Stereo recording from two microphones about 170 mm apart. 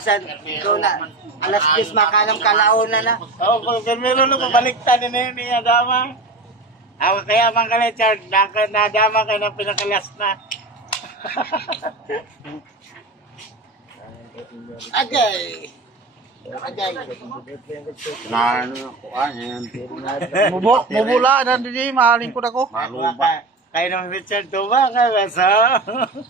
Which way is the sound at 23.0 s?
55° left (ahead or behind).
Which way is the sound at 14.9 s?
90° left.